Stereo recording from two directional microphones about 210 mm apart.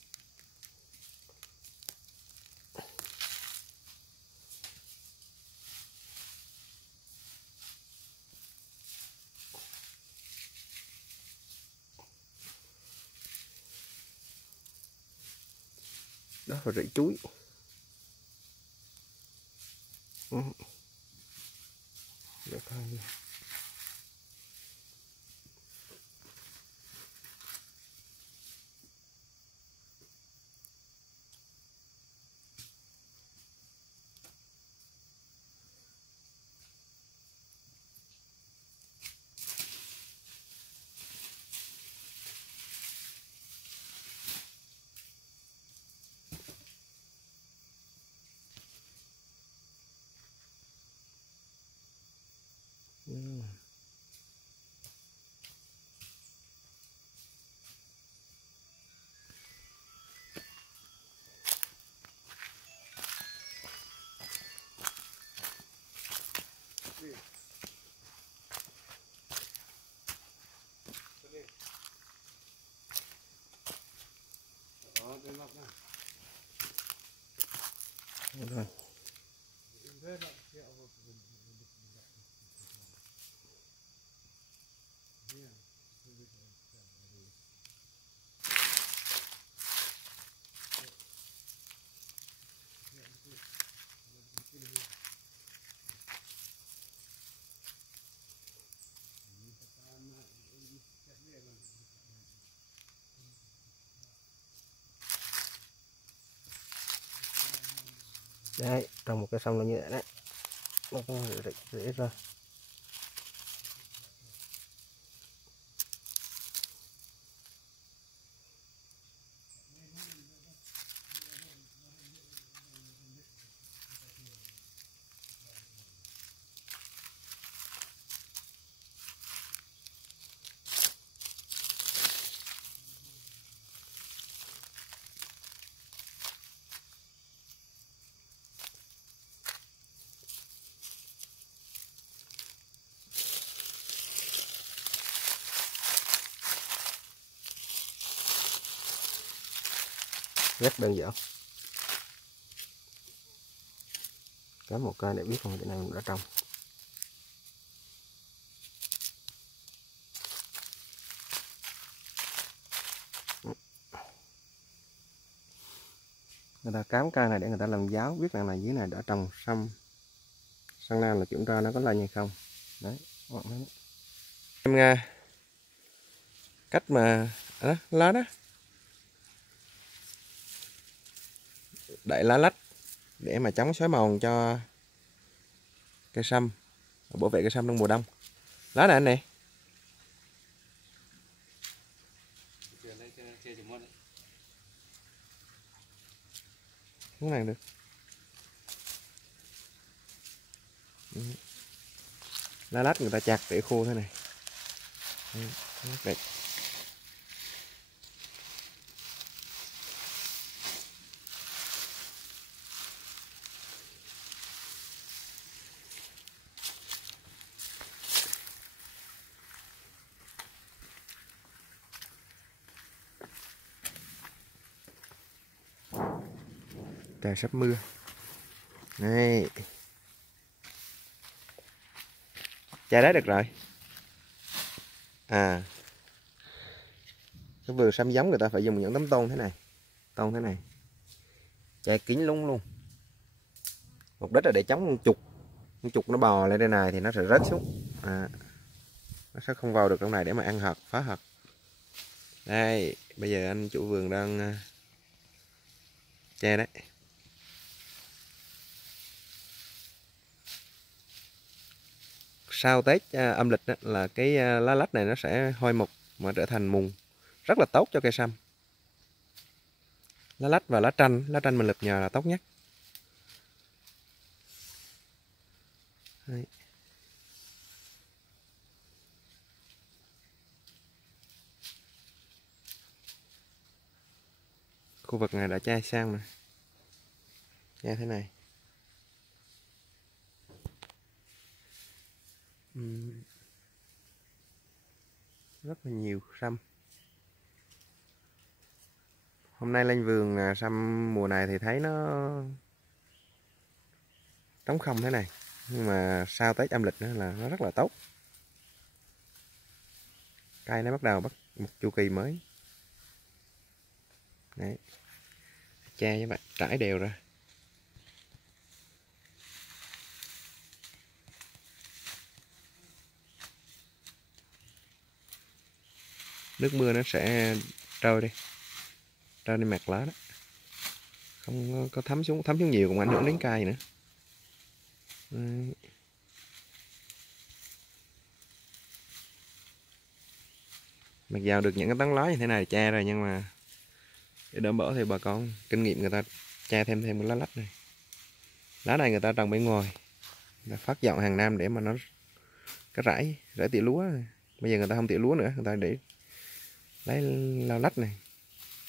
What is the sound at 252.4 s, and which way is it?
Speech, centre (ahead or behind).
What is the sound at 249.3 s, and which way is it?
Speech, 15° right (ahead or behind).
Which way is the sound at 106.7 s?
15° left (ahead or behind).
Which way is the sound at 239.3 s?
20° right (ahead or behind).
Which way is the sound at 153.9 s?
45° left (ahead or behind).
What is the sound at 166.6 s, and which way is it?
Speech, 15° left (ahead or behind).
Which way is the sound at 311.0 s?
10° right (ahead or behind).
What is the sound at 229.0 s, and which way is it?
Speech, 15° right (ahead or behind).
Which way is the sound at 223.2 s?
5° left (ahead or behind).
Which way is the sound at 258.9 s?
Centre (ahead or behind).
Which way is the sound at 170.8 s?
20° left (ahead or behind).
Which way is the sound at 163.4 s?
15° left (ahead or behind).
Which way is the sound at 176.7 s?
Centre (ahead or behind).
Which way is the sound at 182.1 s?
Centre (ahead or behind).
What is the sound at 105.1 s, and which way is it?
Crushing, 15° left (ahead or behind).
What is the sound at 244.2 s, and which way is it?
Speech, 20° right (ahead or behind).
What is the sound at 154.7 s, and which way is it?
Speech, 20° left (ahead or behind).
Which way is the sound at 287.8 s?
5° right (ahead or behind).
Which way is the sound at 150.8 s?
20° left (ahead or behind).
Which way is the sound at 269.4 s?
Centre (ahead or behind).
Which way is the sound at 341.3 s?
Centre (ahead or behind).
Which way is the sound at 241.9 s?
20° right (ahead or behind).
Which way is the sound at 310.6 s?
10° right (ahead or behind).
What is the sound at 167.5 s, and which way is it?
Speech, 15° left (ahead or behind).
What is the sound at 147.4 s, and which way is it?
Crumpling, 30° left (ahead or behind).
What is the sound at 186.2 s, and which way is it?
Speech, 5° right (ahead or behind).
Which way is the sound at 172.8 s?
20° left (ahead or behind).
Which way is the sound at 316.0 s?
5° right (ahead or behind).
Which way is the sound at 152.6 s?
40° left (ahead or behind).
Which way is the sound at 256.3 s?
Centre (ahead or behind).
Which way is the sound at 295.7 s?
10° right (ahead or behind).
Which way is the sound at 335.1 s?
Centre (ahead or behind).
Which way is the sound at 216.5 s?
30° right (ahead or behind).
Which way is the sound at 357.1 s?
Centre (ahead or behind).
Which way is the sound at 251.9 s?
Centre (ahead or behind).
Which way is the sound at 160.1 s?
15° left (ahead or behind).